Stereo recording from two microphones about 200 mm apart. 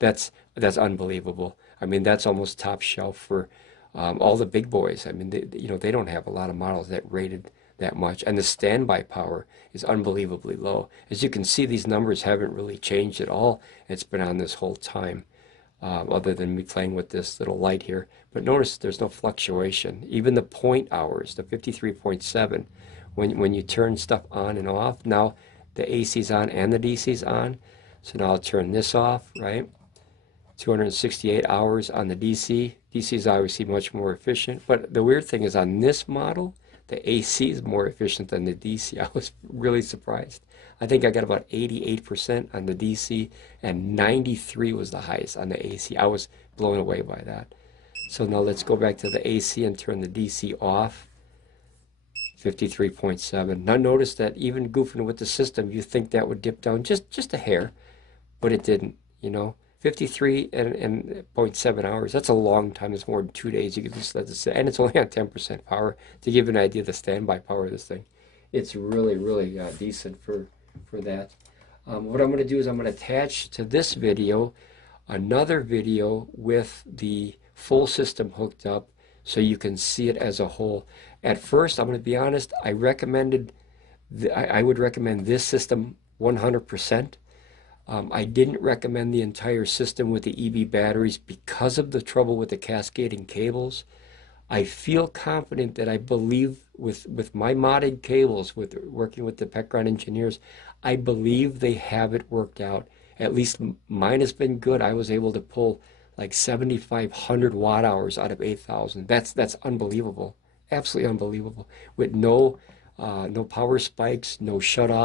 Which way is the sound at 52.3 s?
55° left (ahead or behind).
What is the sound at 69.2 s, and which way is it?
Speech, 55° left (ahead or behind).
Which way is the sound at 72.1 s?
55° left (ahead or behind).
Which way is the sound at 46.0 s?
55° left (ahead or behind).